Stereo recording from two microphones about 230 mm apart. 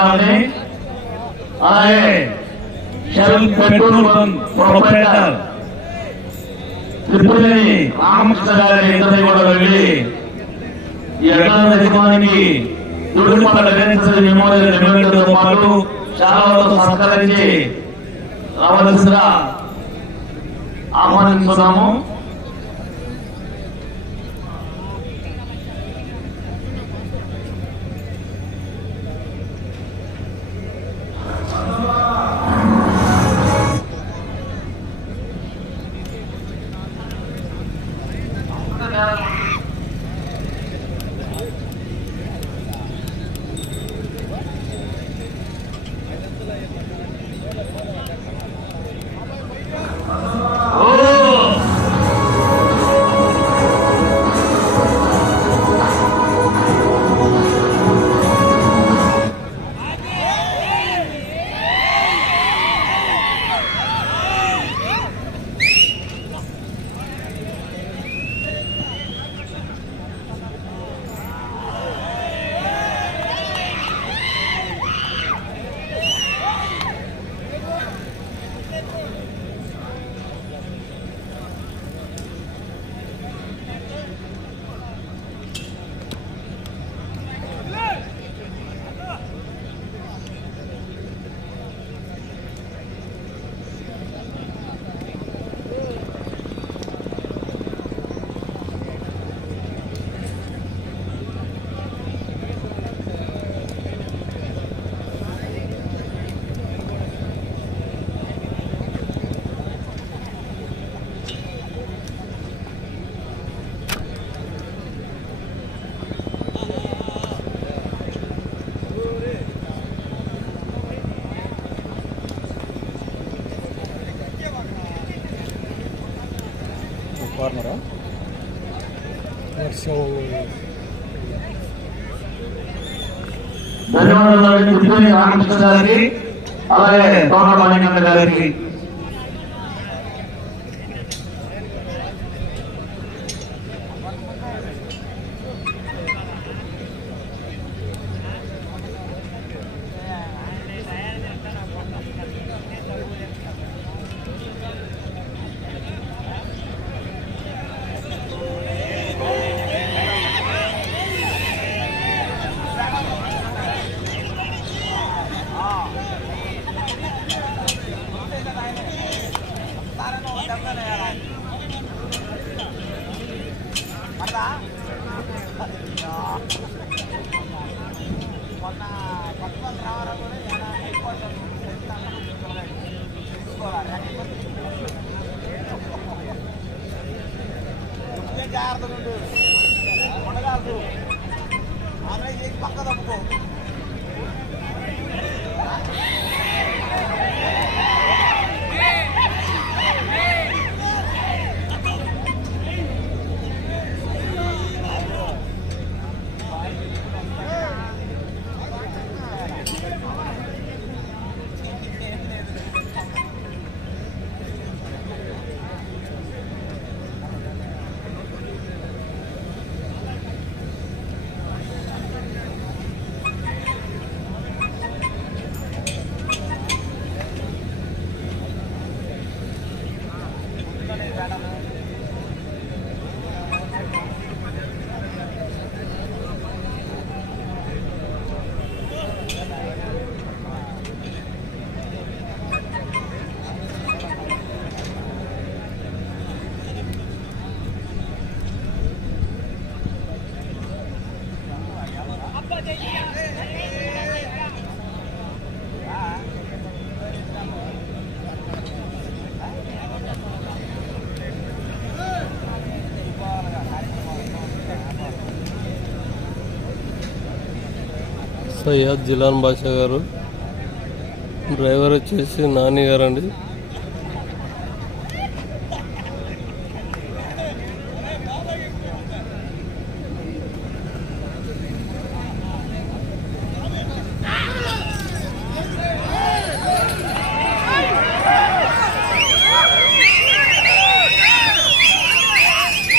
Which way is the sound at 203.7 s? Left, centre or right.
Left.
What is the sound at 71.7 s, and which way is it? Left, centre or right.
Run, left.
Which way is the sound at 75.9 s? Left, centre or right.
Left.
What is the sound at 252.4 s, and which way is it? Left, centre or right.
Vehicle, left.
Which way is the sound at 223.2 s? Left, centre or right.
Left.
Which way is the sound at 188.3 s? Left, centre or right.
Centre.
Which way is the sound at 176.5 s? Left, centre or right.
Left.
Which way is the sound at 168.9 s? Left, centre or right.
Left.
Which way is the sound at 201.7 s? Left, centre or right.
Left.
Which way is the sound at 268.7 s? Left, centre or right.
Left.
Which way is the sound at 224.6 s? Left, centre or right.
Left.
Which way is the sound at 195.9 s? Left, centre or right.
Left.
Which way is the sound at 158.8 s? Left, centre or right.
Left.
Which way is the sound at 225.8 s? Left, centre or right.
Left.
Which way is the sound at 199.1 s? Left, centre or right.
Left.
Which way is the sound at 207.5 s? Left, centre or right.
Centre.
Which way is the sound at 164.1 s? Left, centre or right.
Left.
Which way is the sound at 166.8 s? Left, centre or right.
Left.